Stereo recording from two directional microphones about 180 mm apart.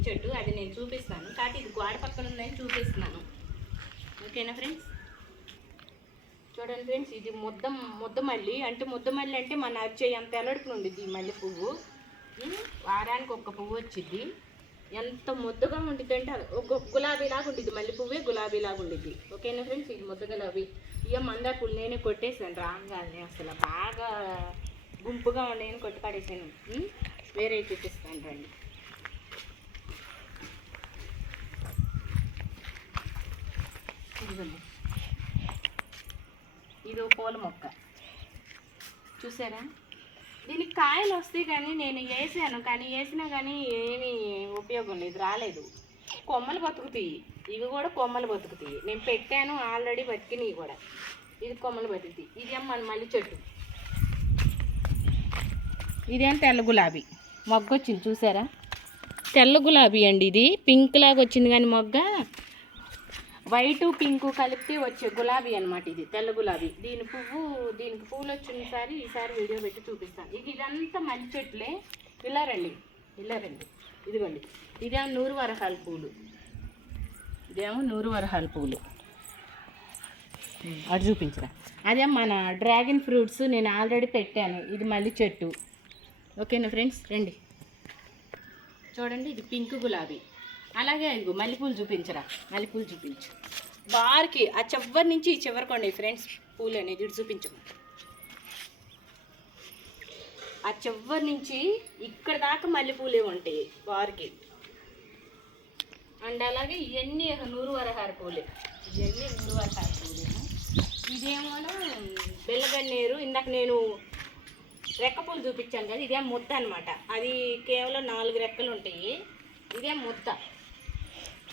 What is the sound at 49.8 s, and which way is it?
A woman's voice, 5° left (ahead or behind).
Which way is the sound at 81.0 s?
15° right (ahead or behind).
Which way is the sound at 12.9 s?
Centre (ahead or behind).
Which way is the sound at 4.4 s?
5° right (ahead or behind).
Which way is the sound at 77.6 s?
Centre (ahead or behind).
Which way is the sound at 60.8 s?
60° left (ahead or behind).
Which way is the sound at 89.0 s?
5° right (ahead or behind).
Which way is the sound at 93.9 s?
60° left (ahead or behind).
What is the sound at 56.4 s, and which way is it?
A woman's voice, 65° left (ahead or behind).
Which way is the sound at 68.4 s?
10° left (ahead or behind).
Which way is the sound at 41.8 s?
5° left (ahead or behind).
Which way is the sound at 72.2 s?
10° left (ahead or behind).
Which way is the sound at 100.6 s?
5° left (ahead or behind).